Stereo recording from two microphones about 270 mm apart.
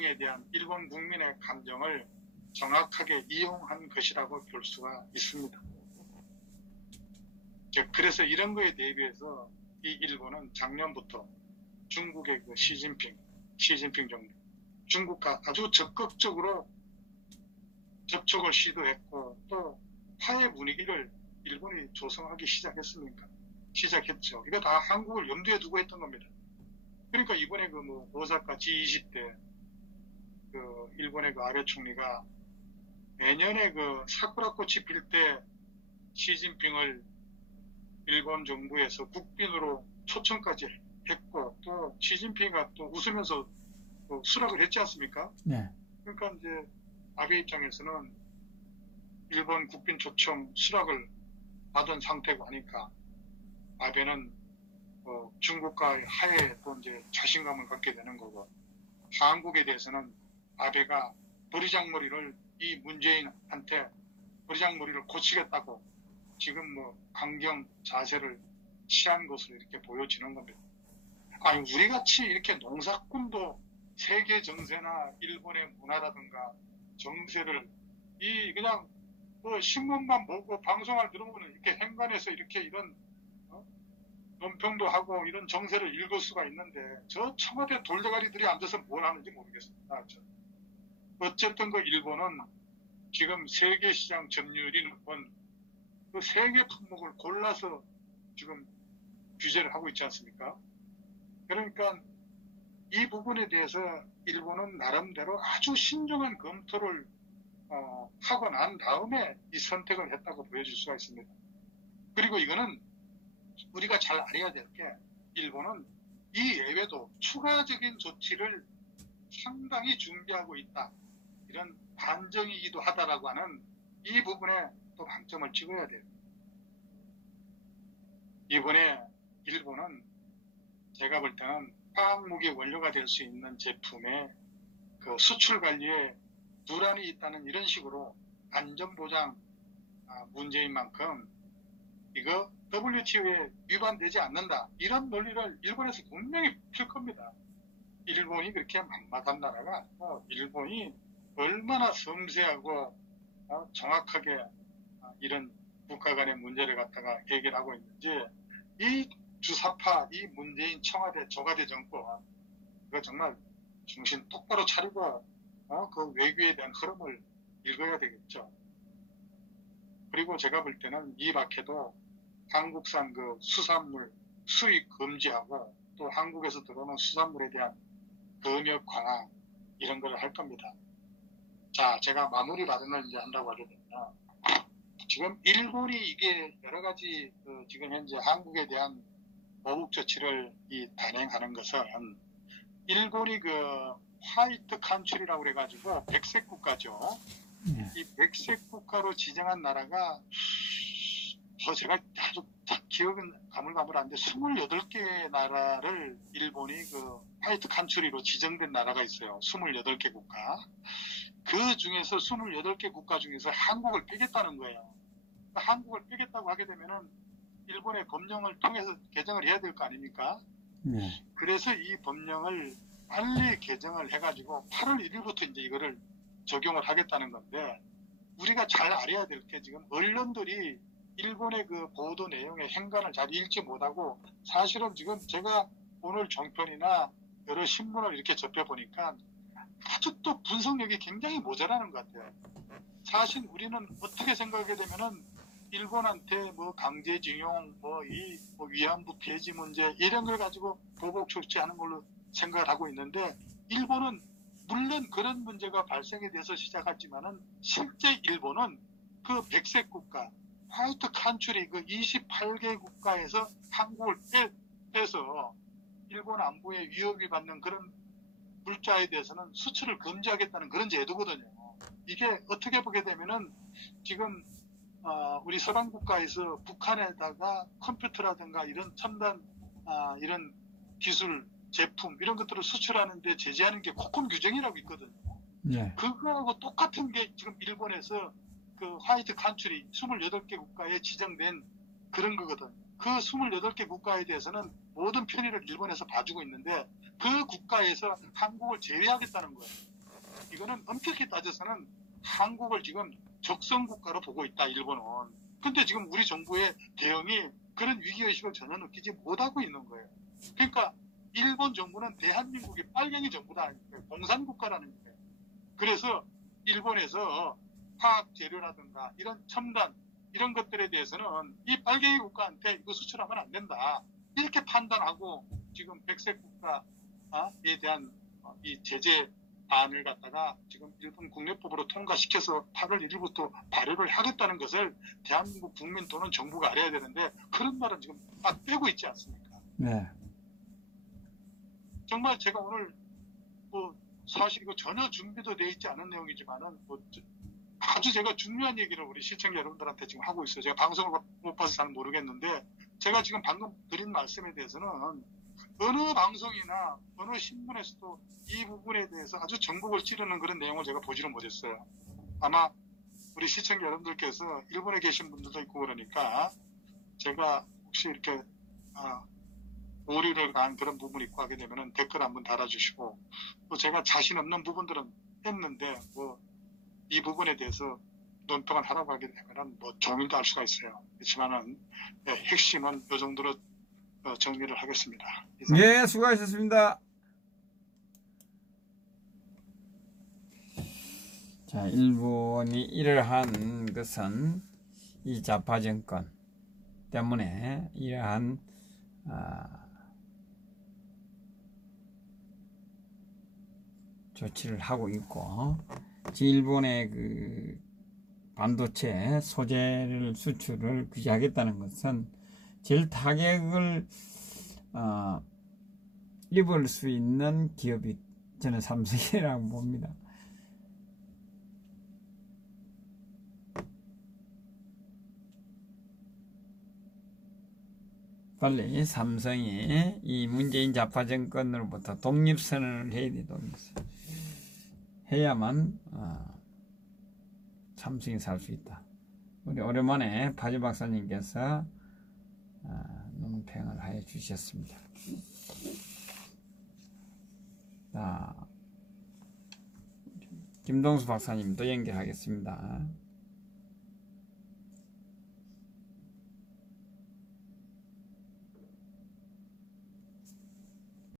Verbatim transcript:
에 대한 일본 국민의 감정을 정확하게 이용한 것이라고 볼 수가 있습니다. 그래서 이런 거에 대비해서 이 일본은 작년부터 중국의 그 시진핑, 시진핑 정부, 중국과 아주 적극적으로 접촉을 시도했고 또 화해 분위기를 일본이 조성하기 시작했습니까? 시작했죠. 이거 다 한국을 염두에 두고 했던 겁니다. 그러니까 이번에 그 뭐 오사카 지 이십 때 그 일본의 그 아베 총리가 내년에 그 사쿠라 꽃이 필 때 시진핑을 일본 정부에서 국빈으로 초청까지 했고 또 시진핑이 또 웃으면서 또 수락을 했지 않습니까? 네. 그러니까 이제 아베 입장에서는 일본 국빈 초청 수락을 받은 상태고 하니까 아베는 어, 중국과의 화해에 또 이제 자신감을 갖게 되는 거고 한국에 대해서는 아베가 버리장머리를 이 문재인한테 버리장머리를 고치겠다고 지금 뭐 강경 자세를 취한 것으로 이렇게 보여지는 겁니다. 아니 우리같이 이렇게 농사꾼도 세계 정세나 일본의 문화라든가 정세를 이 그냥 뭐 신문만 보고 방송을 들어보면 이렇게 행간에서 이렇게 이런 어? 논평도 하고 이런 정세를 읽을 수가 있는데 저 청와대 돌대가리들이 앉아서 뭘 하는지 모르겠습니다. 어쨌든 그 일본은 지금 세계 시장 점유율이 높은 그 세계 품목을 골라서 지금 규제를 하고 있지 않습니까? 그러니까 이 부분에 대해서 일본은 나름대로 아주 신중한 검토를 어, 하고 난 다음에 이 선택을 했다고 보여줄 수가 있습니다. 그리고 이거는 우리가 잘 알아야 될 게 일본은 이 예외도 추가적인 조치를 상당히 준비하고 있다. 이런 반정이기도 하다라고 하는 이 부분에 또 방점을 찍어야 돼요. 이번에 일본은 제가 볼 때는 화학무기 원료가 될 수 있는 제품의 그 수출 관리에 불안이 있다는 이런 식으로 안전보장 문제인 만큼 이거 더블유티오에 위반되지 않는다. 이런 논리를 일본에서 분명히 펼 겁니다. 일본이 그렇게 만만한 나라가 아니고 일본이 얼마나 섬세하고 어, 정확하게 어, 이런 국가 간의 문제를 갖다가 해결하고 있는지 이 주사파, 이 문재인 청와대 조가대 정권 이거 정말 정신 똑바로 차리고 어, 그 외교에 대한 흐름을 읽어야 되겠죠. 그리고 제가 볼 때는 이 밖에도 한국산 그 수산물 수입 금지하고 또 한국에서 들어오는 수산물에 대한 검역 강화 이런 걸 할 겁니다. 자, 제가 마무리 발언을 이제 한다고 하게 됩니다. 지금 일본이 이게 여러 가지 그 지금 현재 한국에 대한 보복 조치를 이 단행하는 것은 일본이 그 화이트 칸츄리라고 그래가지고 백색 국가죠. 네. 이 백색 국가로 지정한 나라가 어, 제가 아주 기억은 가물가물한데 스물여덟 개의 나라를 일본이 그 화이트 칸츄리로 지정된 나라가 있어요. 스물여덟 개 국가. 그 중에서 스물여덟 개 국가 중에서 한국을 빼겠다는 거예요. 한국을 빼겠다고 하게 되면은 일본의 법령을 통해서 개정을 해야 될 거 아닙니까? 네. 그래서 이 법령을 빨리 개정을 해가지고 팔월 일일부터 이제 이거를 적용을 하겠다는 건데 우리가 잘 알아야 될 게 지금 언론들이 일본의 그 보도 내용의 행간을 잘 읽지 못하고 사실은 지금 제가 오늘 종편이나 여러 신문을 이렇게 접해보니까 아직도 분석력이 굉장히 모자라는 것 같아요. 사실 우리는 어떻게 생각하게 되면은 일본한테 뭐 강제징용, 뭐 이 뭐 위안부 폐지 문제 이런 걸 가지고 보복 조치하는 걸로 생각을 하고 있는데, 일본은 물론 그런 문제가 발생이 돼서 시작했지만은 실제 일본은 그 백색 국가, 화이트 칸츄리 그 이십팔 개 국가에서 한국을 빼, 빼서 일본 안보에 위협이 받는 그런 물자에 대해서는 수출을 금지하겠다는 그런 제도거든요. 이게 어떻게 보게 되면은 지금 어, 우리 서방 국가에서 북한에다가 컴퓨터라든가 이런 첨단 어, 이런 기술, 제품 이런 것들을 수출하는데 제재하는 게 코콤 규정이라고 있거든요. 네. 그거하고 똑같은 게 지금 일본에서 그 화이트 칸츄리 이십팔 개 국가에 지정된 그런 거거든요. 그 이십팔 개 국가에 대해서는 모든 편의를 일본에서 봐주고 있는데 그 국가에서 한국을 제외하겠다는 거예요. 이거는 엄격히 따져서는 한국을 지금 적성국가로 보고 있다, 일본은. 근데 지금 우리 정부의 대응이 그런 위기의식을 전혀 느끼지 못하고 있는 거예요. 그러니까 일본 정부는 대한민국이 빨갱이 정부다, 공산국가라는 거예요. 그래서 일본에서 화학재료라든가 이런 첨단 이런 것들에 대해서는 이 빨갱이 국가한테 이거 수출하면 안 된다, 이렇게 판단하고 지금 백색 국가에 대한 이 제재안을 갖다가 지금 일본 국내법으로 통과시켜서 팔월 일일부터 발효를 하겠다는 것을 대한민국 국민 또는 정부가 알아야 되는데 그런 말은 지금 딱 빼고 있지 않습니까? 네. 정말 제가 오늘 뭐 사실 이거 전혀 준비도 돼 있지 않은 내용이지만은 뭐 아주 제가 중요한 얘기를 우리 시청자 여러분들한테 지금 하고 있어요. 제가 방송을 못 봐서 잘 모르겠는데 제가 지금 방금 드린 말씀에 대해서는 어느 방송이나 어느 신문에서도 이 부분에 대해서 아주 전국을 찌르는 그런 내용을 제가 보지를 못했어요. 아마 우리 시청자 여러분들께서 일본에 계신 분들도 있고 그러니까 제가 혹시 이렇게 아, 오류를 간 그런 부분이 있고 하게 되면은 댓글 한번 달아주시고, 또 제가 자신 없는 부분들은 했는데 뭐 이 부분에 대해서 논평을 하라고 하게 되면은 뭐 종일도 할 수가 있어요. 그렇지만은 네, 핵심은 이 정도로 어, 정리를 하겠습니다. 이상. 예, 수고하셨습니다. 자, 일본이 이러한 것은 이 좌파 정권 때문에 이러한 아, 조치를 하고 있고, 일본의 그 반도체 소재를 수출을 규제하겠다는 것은 제일 타격을 어, 입을 수 있는 기업이 저는 삼성이라고 봅니다. 빨리 삼성이 이 문재인 좌파 정권으로부터 독립선언을 해야 돼. 독립선 해야만 어, 삼성이 살 수 있다. 우리 오랜만에 파주 박사님께서 어, 논평을 해 주셨습니다. 자, 김동수 박사님도 연결하겠습니다.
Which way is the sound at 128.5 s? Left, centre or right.
Left.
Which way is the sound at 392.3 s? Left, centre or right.
Centre.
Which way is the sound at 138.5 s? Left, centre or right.
Left.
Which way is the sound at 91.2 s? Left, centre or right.
Left.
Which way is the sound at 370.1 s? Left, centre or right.
Left.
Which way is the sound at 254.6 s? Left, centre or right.
Left.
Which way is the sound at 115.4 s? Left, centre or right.
Left.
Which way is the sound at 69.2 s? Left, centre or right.
Left.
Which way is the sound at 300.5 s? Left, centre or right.
Left.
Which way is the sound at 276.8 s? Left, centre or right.
Left.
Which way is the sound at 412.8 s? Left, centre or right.
Centre.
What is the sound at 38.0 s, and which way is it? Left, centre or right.
A man's voice, left.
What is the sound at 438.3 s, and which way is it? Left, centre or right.
Speech, centre.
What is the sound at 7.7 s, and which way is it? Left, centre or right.
A man's voice, left.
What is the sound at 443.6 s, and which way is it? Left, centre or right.
Speech, centre.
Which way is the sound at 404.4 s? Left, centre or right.
Centre.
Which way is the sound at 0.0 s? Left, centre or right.
Left.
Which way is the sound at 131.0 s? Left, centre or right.
Left.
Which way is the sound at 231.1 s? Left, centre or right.
Left.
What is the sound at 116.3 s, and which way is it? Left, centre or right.
A man's voice, left.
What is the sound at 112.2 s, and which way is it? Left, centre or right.
A man's voice, left.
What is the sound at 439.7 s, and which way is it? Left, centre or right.
Speech, centre.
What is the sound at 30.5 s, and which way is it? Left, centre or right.
A man's voice, left.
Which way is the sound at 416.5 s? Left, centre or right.
Centre.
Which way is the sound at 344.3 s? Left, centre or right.
Left.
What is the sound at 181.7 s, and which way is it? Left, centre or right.
Speech, left.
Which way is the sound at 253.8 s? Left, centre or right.
Left.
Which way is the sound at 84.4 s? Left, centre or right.
Left.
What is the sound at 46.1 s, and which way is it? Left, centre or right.
Speech, left.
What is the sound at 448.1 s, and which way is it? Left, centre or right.
Speech, centre.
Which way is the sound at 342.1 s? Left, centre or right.
Left.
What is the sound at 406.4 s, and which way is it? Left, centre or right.
Speech, centre.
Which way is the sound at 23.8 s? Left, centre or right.
Left.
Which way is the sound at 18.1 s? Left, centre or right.
Left.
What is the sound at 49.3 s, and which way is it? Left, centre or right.
Speech, left.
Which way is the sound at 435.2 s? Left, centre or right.
Centre.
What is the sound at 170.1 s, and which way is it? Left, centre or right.
Speech, left.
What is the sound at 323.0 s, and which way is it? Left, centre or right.
A man's voice, left.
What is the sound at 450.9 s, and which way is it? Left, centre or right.
Speech, centre.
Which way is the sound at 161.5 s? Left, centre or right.
Left.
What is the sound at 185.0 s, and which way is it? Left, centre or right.
Speech, left.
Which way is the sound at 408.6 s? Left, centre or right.
Centre.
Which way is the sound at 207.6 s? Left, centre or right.
Left.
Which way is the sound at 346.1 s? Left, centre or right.
Left.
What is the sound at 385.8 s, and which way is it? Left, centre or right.
Speech, centre.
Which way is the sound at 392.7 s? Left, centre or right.
Centre.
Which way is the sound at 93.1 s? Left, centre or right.
Left.